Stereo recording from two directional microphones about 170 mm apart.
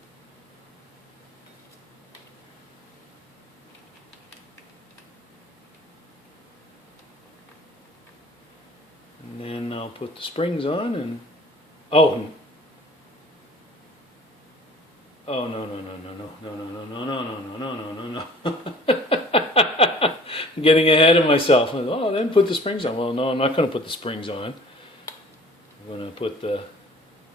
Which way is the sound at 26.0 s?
35° left (ahead or behind).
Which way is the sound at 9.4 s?
35° left (ahead or behind).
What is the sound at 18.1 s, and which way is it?
Speech, 30° left (ahead or behind).